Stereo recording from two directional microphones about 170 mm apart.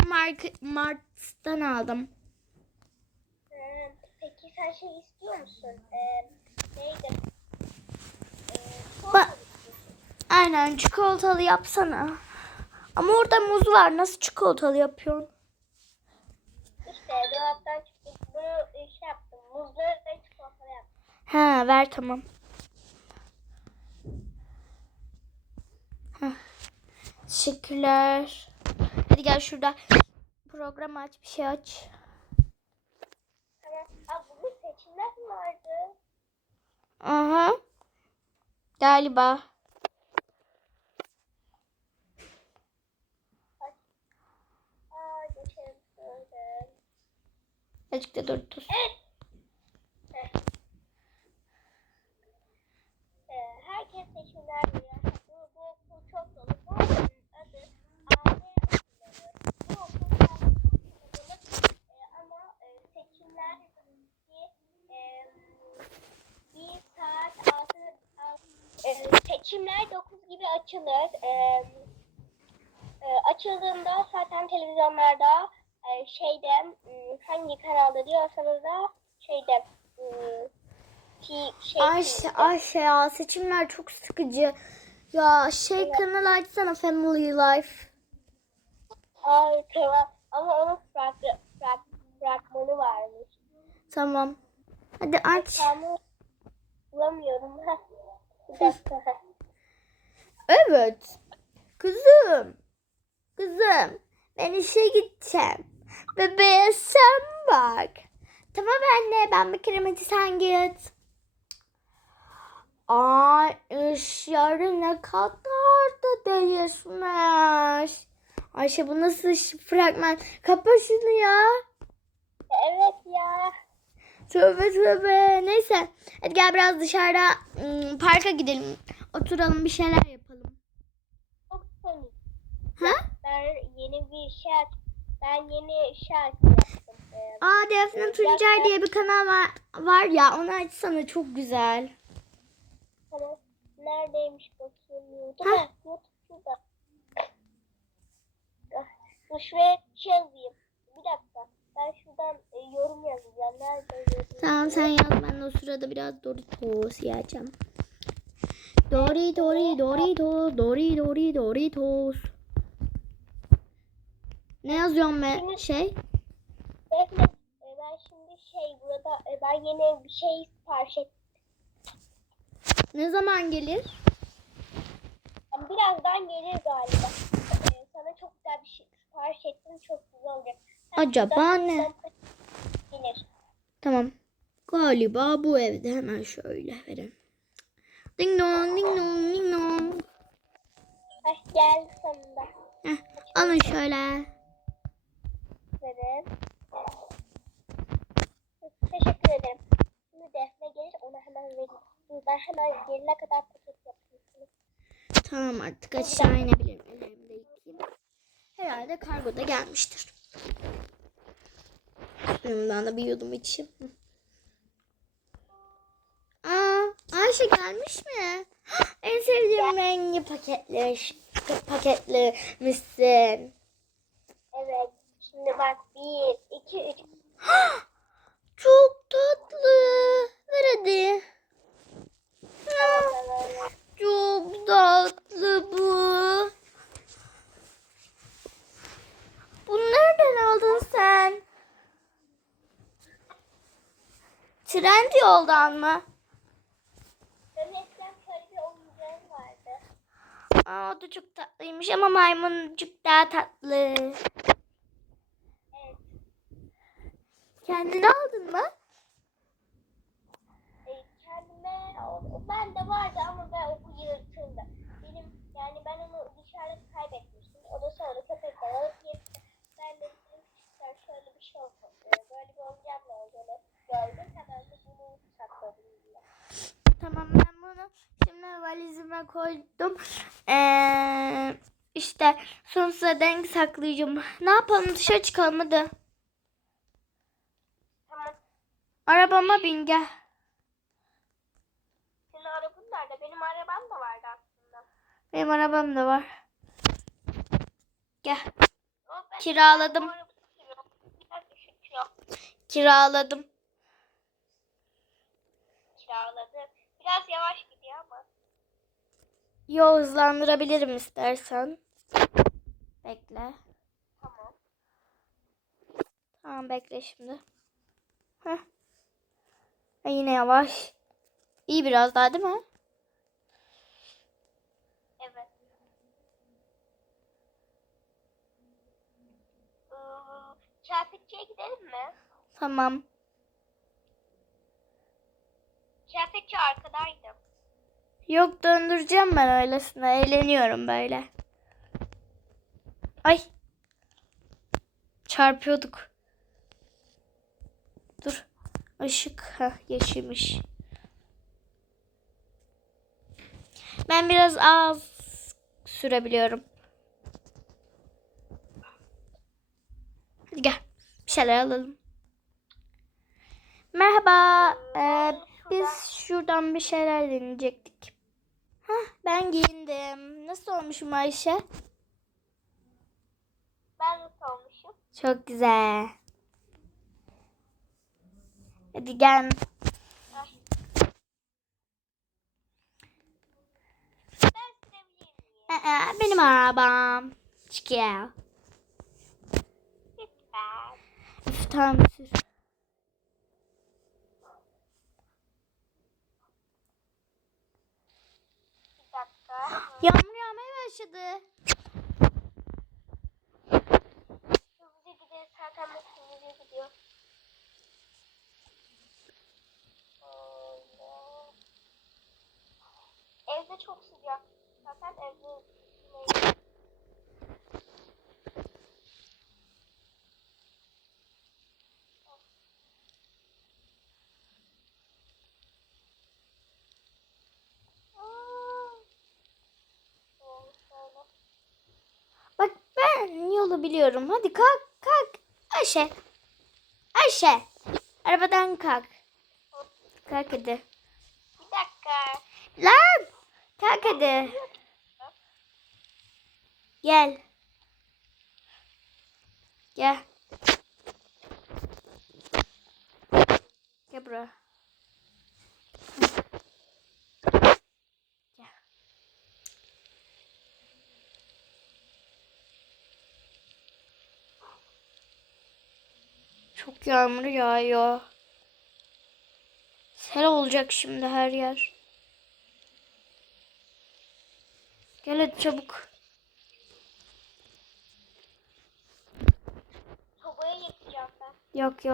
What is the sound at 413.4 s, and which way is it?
Speech, 15° left (ahead or behind).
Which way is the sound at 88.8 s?
30° right (ahead or behind).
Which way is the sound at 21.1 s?
5° right (ahead or behind).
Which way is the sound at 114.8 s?
15° right (ahead or behind).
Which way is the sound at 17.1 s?
15° left (ahead or behind).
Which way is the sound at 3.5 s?
65° left (ahead or behind).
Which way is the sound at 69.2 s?
45° right (ahead or behind).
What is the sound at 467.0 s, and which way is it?
Speech, 5° left (ahead or behind).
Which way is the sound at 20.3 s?
Centre (ahead or behind).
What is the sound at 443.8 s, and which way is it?
Speech, 10° left (ahead or behind).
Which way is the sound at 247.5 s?
20° left (ahead or behind).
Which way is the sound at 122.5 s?
25° right (ahead or behind).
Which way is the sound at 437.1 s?
Centre (ahead or behind).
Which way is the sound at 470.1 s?
10° left (ahead or behind).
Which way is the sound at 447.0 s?
5° left (ahead or behind).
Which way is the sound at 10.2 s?
Centre (ahead or behind).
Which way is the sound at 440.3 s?
Centre (ahead or behind).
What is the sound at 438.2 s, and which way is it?
A woman's voice, centre (ahead or behind).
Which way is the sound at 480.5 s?
90° left.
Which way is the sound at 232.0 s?
45° right (ahead or behind).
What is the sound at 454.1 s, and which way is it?
Speech, centre (ahead or behind).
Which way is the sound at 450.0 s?
Centre (ahead or behind).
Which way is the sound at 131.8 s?
90° left.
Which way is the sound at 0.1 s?
5° right (ahead or behind).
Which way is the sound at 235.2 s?
10° right (ahead or behind).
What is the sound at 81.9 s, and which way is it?
A woman's voice, 20° right (ahead or behind).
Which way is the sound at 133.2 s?
50° left (ahead or behind).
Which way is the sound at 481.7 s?
5° left (ahead or behind).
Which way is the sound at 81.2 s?
30° right (ahead or behind).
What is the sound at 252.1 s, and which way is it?
Speech, centre (ahead or behind).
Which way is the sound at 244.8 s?
10° right (ahead or behind).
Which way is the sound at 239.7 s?
Centre (ahead or behind).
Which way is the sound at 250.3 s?
Centre (ahead or behind).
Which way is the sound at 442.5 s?
5° left (ahead or behind).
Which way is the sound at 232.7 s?
5° right (ahead or behind).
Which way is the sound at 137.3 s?
15° right (ahead or behind).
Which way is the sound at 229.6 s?
Centre (ahead or behind).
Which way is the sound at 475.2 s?
10° left (ahead or behind).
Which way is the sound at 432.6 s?
Centre (ahead or behind).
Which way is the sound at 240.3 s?
20° right (ahead or behind).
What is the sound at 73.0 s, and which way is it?
A woman's voice, 30° right (ahead or behind).